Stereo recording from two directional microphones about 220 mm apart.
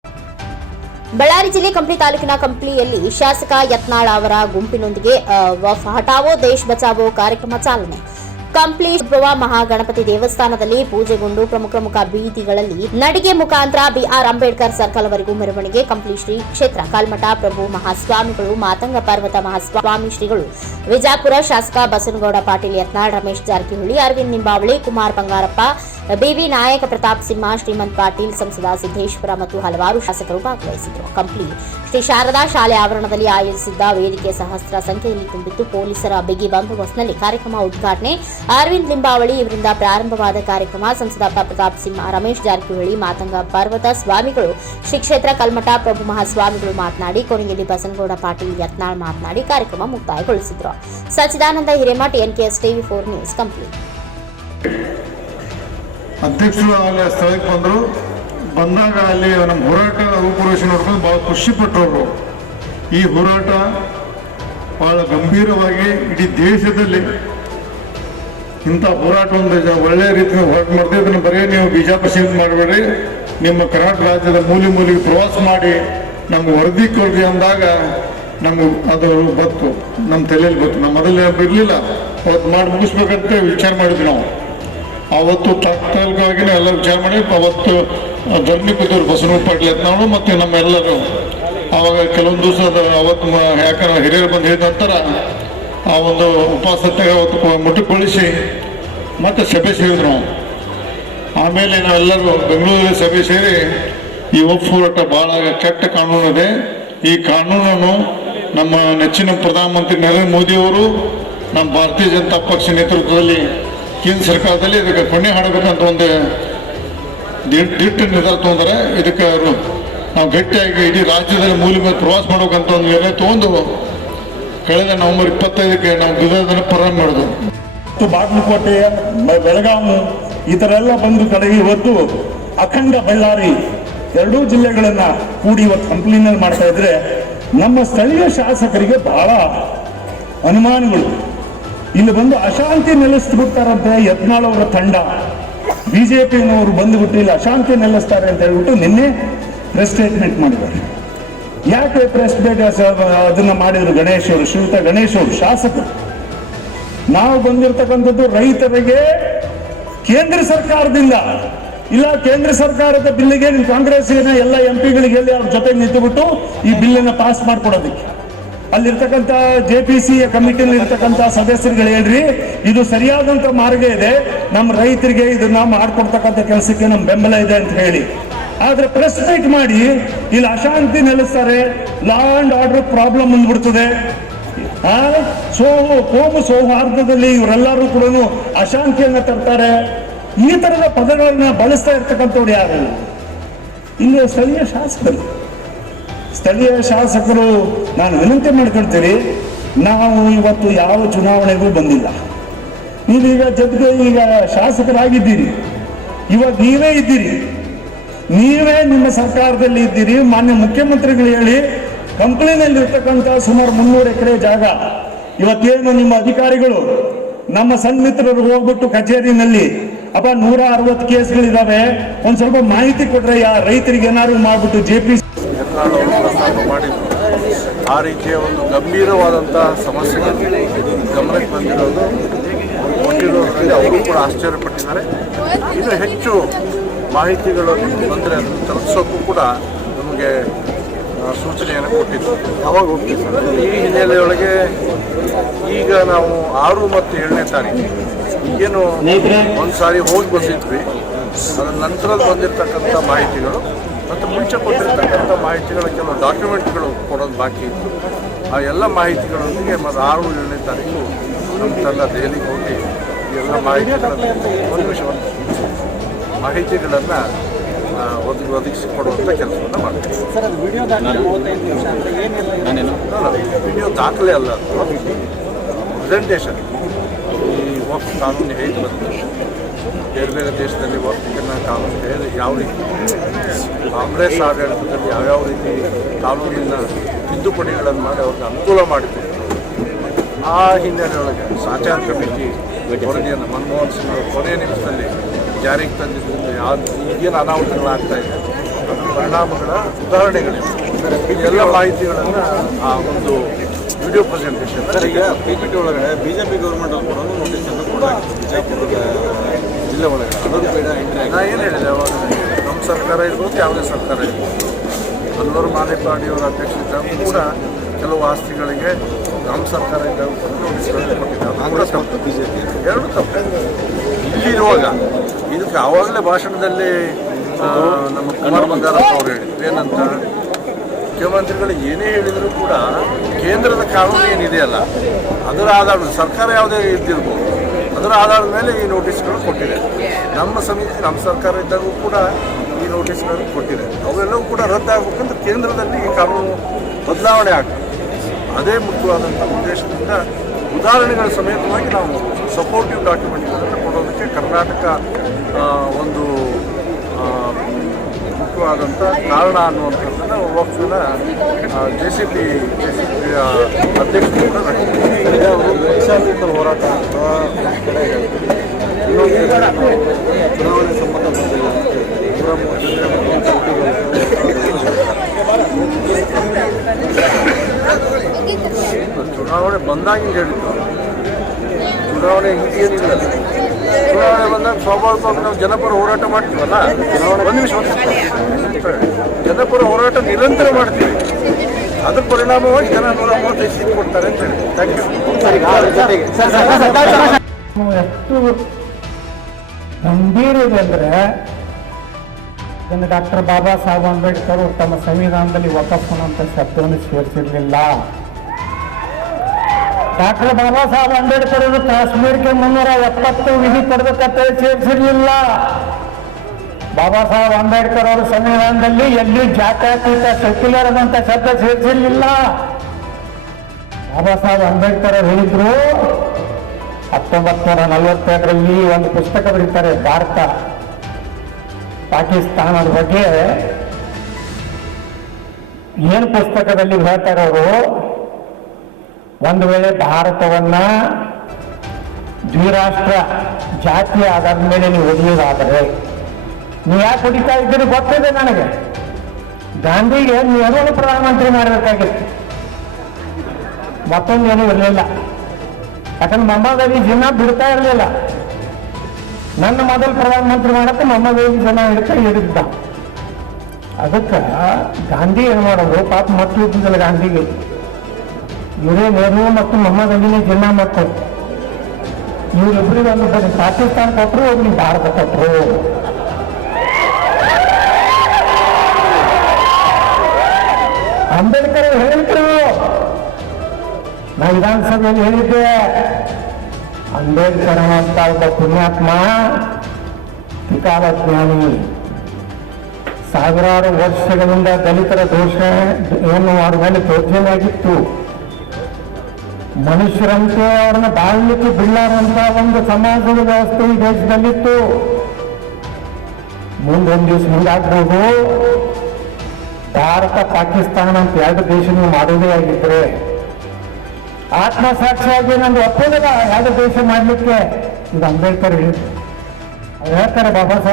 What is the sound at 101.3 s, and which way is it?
A man's voice, 40° left (ahead or behind).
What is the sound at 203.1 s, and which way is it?
A man's voice, 45° left (ahead or behind).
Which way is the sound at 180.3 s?
45° left (ahead or behind).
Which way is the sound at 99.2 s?
45° left (ahead or behind).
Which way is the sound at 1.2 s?
10° right (ahead or behind).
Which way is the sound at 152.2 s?
45° left (ahead or behind).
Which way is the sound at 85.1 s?
45° left (ahead or behind).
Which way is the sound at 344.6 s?
15° left (ahead or behind).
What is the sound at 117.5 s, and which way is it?
A man's voice, 35° left (ahead or behind).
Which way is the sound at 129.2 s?
40° left (ahead or behind).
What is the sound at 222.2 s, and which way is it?
A man's voice, 40° left (ahead or behind).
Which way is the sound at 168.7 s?
45° left (ahead or behind).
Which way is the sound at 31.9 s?
10° right (ahead or behind).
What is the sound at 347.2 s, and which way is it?
Speech, 15° left (ahead or behind).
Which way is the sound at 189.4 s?
45° left (ahead or behind).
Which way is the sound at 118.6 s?
45° left (ahead or behind).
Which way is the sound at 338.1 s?
5° left (ahead or behind).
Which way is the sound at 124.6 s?
40° left (ahead or behind).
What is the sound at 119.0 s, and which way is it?
A man's voice, 30° left (ahead or behind).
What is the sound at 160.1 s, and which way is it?
A man's voice, 45° left (ahead or behind).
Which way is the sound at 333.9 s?
5° left (ahead or behind).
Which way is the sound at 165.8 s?
45° left (ahead or behind).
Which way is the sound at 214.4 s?
40° left (ahead or behind).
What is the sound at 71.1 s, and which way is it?
A man's voice, 45° left (ahead or behind).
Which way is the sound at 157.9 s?
35° left (ahead or behind).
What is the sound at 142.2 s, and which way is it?
A man's voice, 45° left (ahead or behind).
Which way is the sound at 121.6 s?
35° left (ahead or behind).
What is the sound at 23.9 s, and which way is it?
A woman's voice, 10° right (ahead or behind).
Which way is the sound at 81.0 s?
45° left (ahead or behind).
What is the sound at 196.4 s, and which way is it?
A man's voice, 45° left (ahead or behind).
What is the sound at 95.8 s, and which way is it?
A man's voice, 35° left (ahead or behind).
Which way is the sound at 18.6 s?
10° right (ahead or behind).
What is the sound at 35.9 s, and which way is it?
A woman's voice, 10° right (ahead or behind).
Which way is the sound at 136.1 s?
45° left (ahead or behind).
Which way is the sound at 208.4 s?
45° left (ahead or behind).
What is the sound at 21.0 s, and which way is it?
A woman's voice, 10° right (ahead or behind).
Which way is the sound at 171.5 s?
45° left (ahead or behind).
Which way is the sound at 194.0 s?
45° left (ahead or behind).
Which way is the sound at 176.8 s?
45° left (ahead or behind).